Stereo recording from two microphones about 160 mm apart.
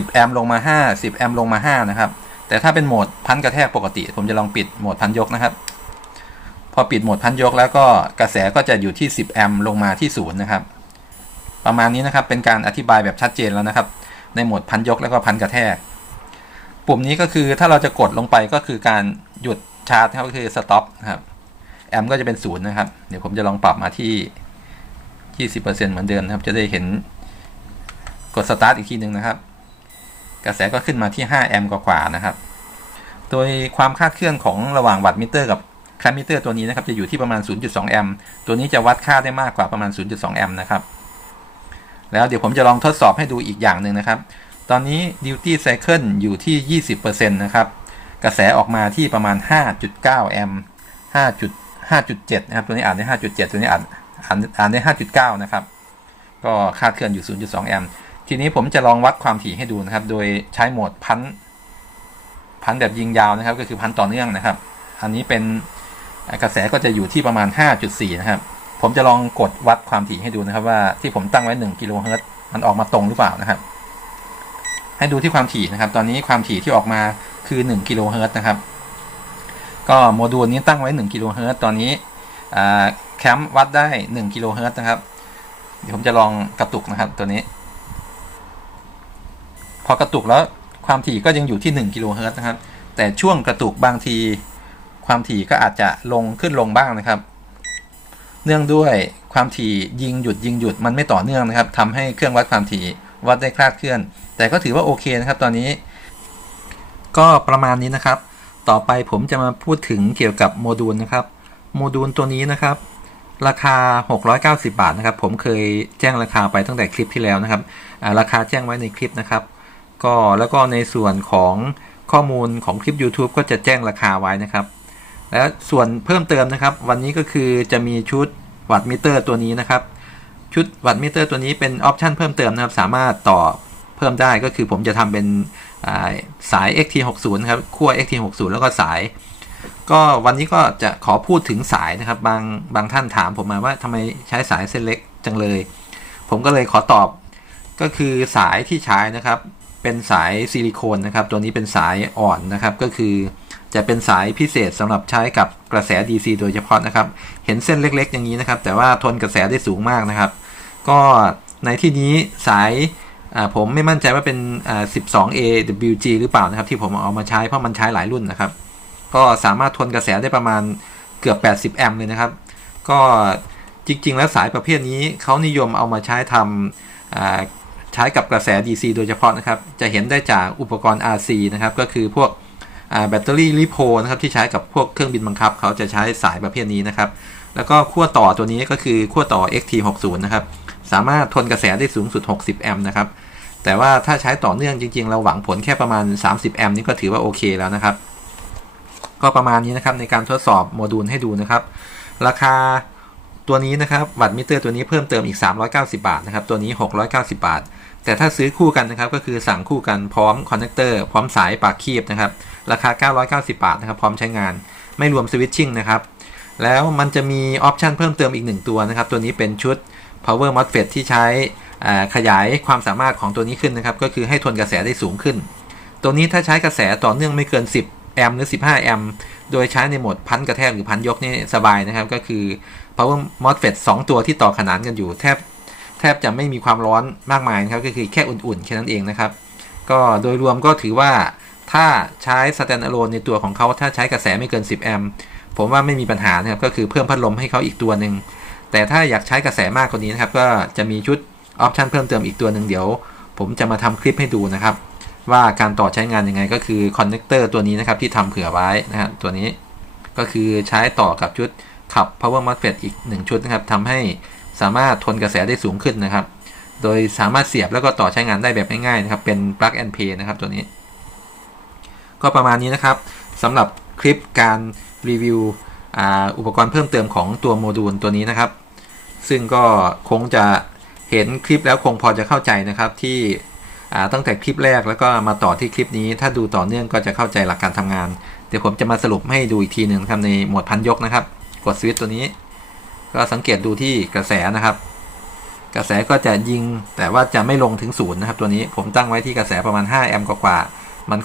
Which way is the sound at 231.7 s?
5° right (ahead or behind).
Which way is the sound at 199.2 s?
Centre (ahead or behind).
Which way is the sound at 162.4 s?
5° right (ahead or behind).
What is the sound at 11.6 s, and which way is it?
Speech, centre (ahead or behind).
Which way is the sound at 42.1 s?
Centre (ahead or behind).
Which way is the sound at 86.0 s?
5° right (ahead or behind).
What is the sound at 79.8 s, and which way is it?
Speech, 5° right (ahead or behind).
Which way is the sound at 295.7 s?
5° right (ahead or behind).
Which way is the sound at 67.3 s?
Centre (ahead or behind).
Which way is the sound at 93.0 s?
Centre (ahead or behind).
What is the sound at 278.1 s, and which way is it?
Speech, 5° right (ahead or behind).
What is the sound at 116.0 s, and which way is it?
Speech, 5° right (ahead or behind).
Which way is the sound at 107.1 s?
Centre (ahead or behind).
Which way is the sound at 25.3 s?
5° right (ahead or behind).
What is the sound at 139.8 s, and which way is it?
Speech, centre (ahead or behind).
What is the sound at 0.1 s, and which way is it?
Speech, centre (ahead or behind).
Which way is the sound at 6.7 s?
5° left (ahead or behind).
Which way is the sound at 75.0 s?
5° right (ahead or behind).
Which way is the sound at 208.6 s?
5° right (ahead or behind).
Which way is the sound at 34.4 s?
15° right (ahead or behind).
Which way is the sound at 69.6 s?
15° right (ahead or behind).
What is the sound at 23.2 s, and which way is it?
Speech, 5° right (ahead or behind).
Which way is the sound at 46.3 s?
5° right (ahead or behind).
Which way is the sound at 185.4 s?
Centre (ahead or behind).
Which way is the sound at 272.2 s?
Centre (ahead or behind).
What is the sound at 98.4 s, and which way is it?
Speech, 5° left (ahead or behind).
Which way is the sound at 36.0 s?
5° right (ahead or behind).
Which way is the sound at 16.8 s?
Centre (ahead or behind).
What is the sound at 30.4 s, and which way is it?
Speech, centre (ahead or behind).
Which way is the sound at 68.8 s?
20° right (ahead or behind).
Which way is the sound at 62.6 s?
5° right (ahead or behind).